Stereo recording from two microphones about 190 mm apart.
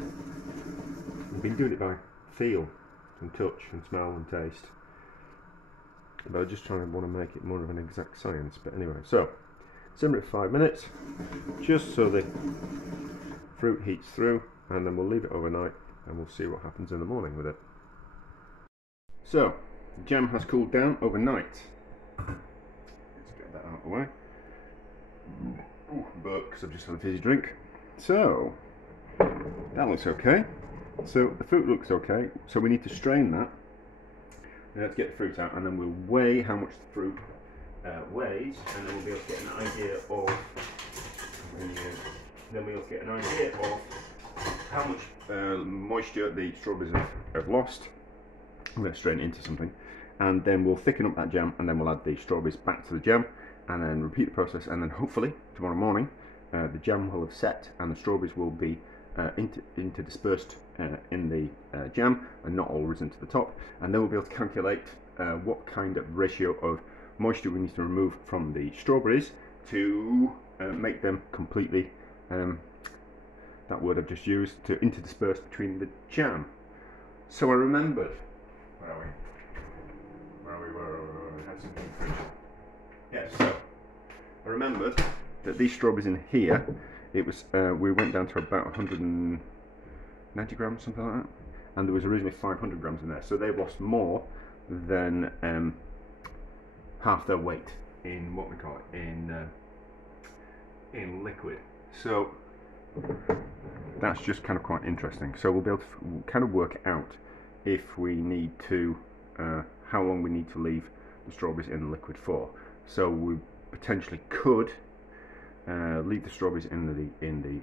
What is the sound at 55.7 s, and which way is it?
Speech, 20° left (ahead or behind).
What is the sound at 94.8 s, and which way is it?
Speech, 10° left (ahead or behind).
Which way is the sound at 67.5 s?
30° left (ahead or behind).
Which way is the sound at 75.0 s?
10° left (ahead or behind).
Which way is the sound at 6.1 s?
30° left (ahead or behind).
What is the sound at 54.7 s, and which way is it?
Speech, 10° left (ahead or behind).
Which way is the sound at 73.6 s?
30° left (ahead or behind).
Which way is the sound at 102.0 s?
5° left (ahead or behind).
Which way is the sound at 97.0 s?
25° left (ahead or behind).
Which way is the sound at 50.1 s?
35° left (ahead or behind).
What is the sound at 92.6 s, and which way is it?
Speech, centre (ahead or behind).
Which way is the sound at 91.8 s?
30° left (ahead or behind).